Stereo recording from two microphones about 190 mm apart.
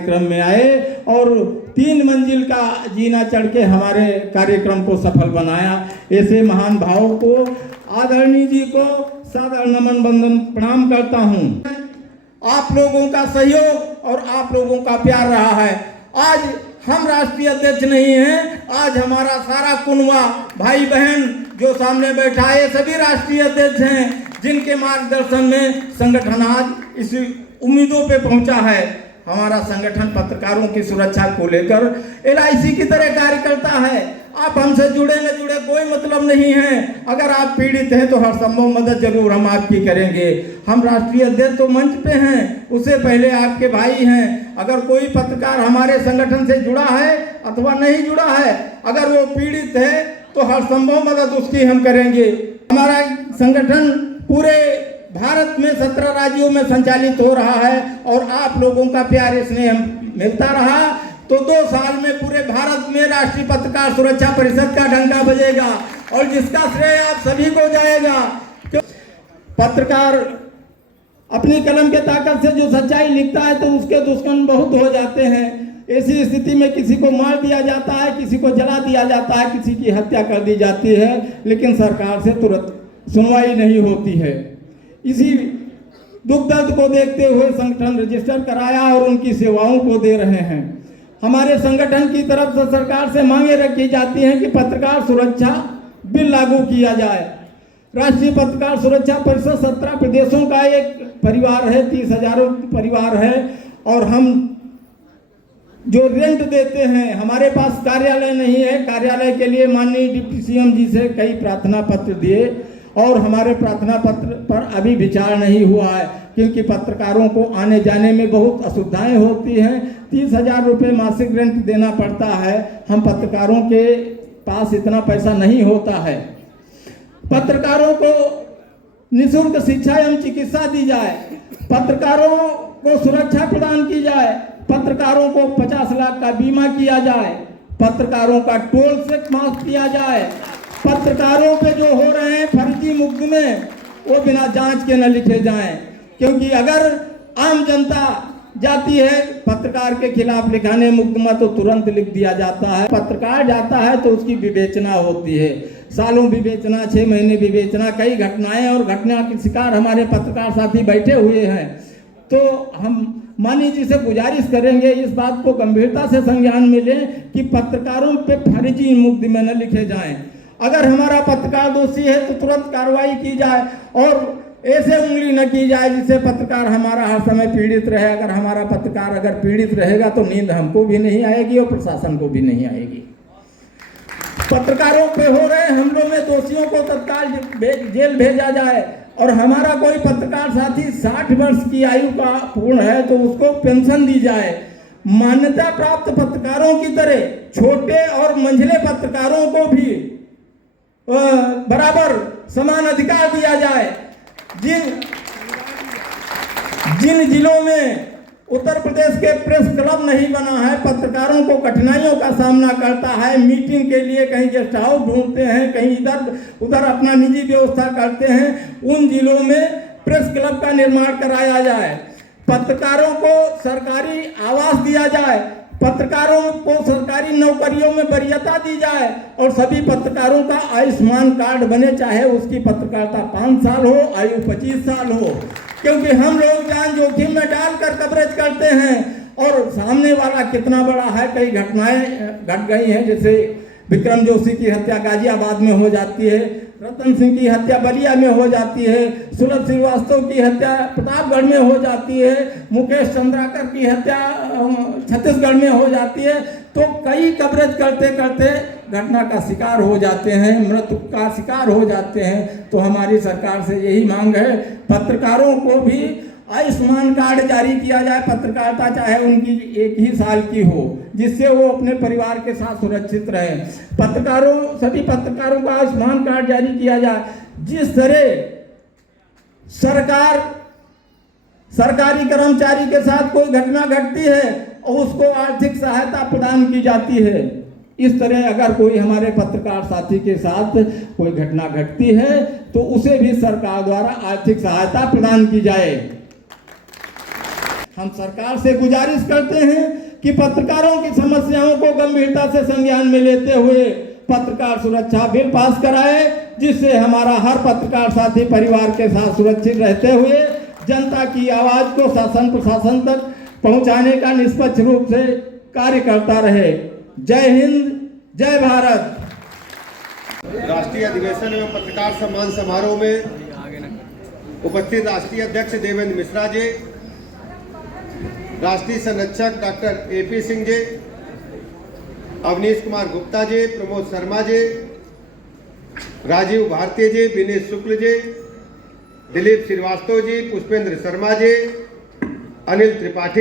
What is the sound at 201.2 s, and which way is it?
A man's voice, 90° left.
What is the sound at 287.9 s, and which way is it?
Speech, 45° left (ahead or behind).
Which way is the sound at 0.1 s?
40° left (ahead or behind).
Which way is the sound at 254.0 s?
90° left.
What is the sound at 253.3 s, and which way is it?
A woman's voice, 85° left.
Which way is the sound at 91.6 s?
45° left (ahead or behind).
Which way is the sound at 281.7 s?
90° left.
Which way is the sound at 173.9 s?
90° left.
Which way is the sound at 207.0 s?
85° left.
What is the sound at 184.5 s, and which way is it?
A man's voice, 90° left.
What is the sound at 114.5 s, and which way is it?
A man's voice, 50° left (ahead or behind).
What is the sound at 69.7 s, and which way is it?
A man's voice, 85° left.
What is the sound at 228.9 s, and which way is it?
A man's voice, 90° left.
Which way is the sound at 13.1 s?
40° left (ahead or behind).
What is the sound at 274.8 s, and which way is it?
Speech, 80° left.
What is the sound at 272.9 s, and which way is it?
A man's voice, 75° left (ahead or behind).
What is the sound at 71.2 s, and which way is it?
A man's voice, 45° left (ahead or behind).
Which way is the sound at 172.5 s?
90° left.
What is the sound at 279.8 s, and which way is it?
Speech, 90° left.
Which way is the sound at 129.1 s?
50° left (ahead or behind).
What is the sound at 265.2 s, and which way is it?
Singing, 90° left.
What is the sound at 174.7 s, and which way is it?
A man's voice, 90° left.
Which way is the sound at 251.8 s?
90° left.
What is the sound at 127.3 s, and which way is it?
A man's voice, 45° left (ahead or behind).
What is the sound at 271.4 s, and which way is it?
A woman's voice, 90° left.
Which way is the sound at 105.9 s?
40° left (ahead or behind).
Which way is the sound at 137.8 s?
50° left (ahead or behind).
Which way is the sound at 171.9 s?
80° left.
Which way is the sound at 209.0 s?
90° left.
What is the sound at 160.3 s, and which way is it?
A man's voice, 50° left (ahead or behind).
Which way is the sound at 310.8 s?
45° left (ahead or behind).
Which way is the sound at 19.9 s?
55° left (ahead or behind).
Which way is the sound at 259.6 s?
60° left (ahead or behind).